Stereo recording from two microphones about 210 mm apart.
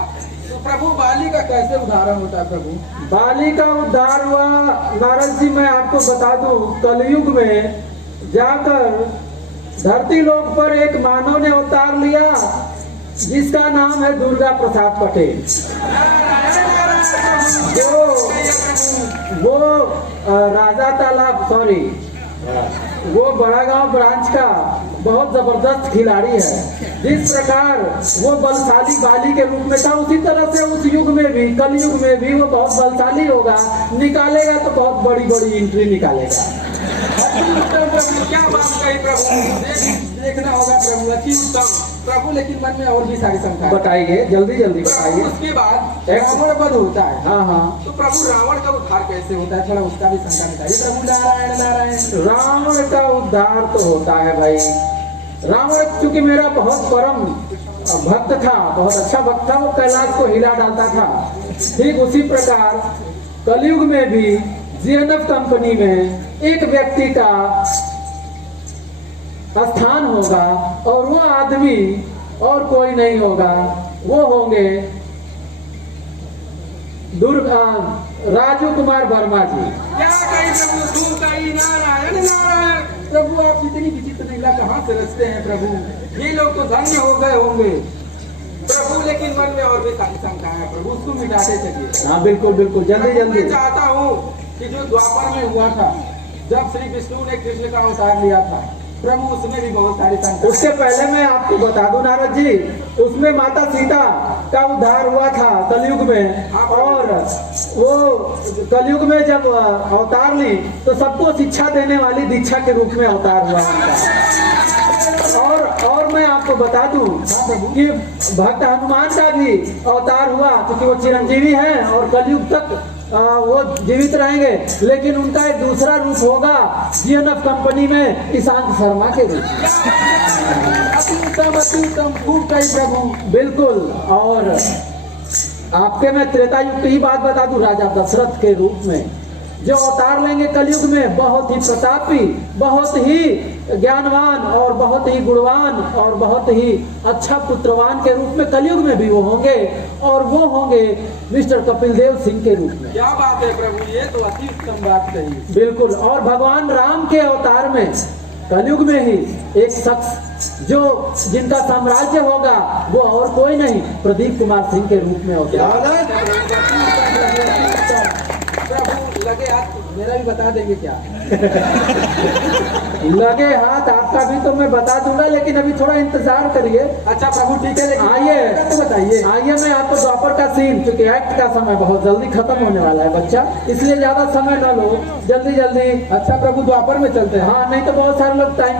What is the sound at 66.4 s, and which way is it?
A man's voice, 55° right (ahead or behind).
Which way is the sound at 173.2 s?
55° right (ahead or behind).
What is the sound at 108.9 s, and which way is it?
A man's voice, 55° right (ahead or behind).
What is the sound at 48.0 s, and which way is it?
A man's voice, 55° right (ahead or behind).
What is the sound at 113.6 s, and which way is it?
Crowd, 55° right (ahead or behind).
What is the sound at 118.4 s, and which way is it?
Speech, 55° right (ahead or behind).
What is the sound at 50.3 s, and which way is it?
A man's voice, 55° right (ahead or behind).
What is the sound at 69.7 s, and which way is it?
A man's voice, 55° right (ahead or behind).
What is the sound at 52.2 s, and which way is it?
A man's voice, 55° right (ahead or behind).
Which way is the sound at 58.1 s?
55° right (ahead or behind).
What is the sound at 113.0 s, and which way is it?
A man's voice, 55° right (ahead or behind).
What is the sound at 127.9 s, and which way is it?
A man's voice, 55° right (ahead or behind).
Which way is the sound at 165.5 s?
50° right (ahead or behind).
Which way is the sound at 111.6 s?
55° right (ahead or behind).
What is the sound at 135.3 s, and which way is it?
A man's voice, 55° right (ahead or behind).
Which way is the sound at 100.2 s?
55° right (ahead or behind).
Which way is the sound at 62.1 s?
55° right (ahead or behind).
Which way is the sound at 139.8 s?
55° right (ahead or behind).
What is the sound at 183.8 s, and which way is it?
A woman's voice, 55° right (ahead or behind).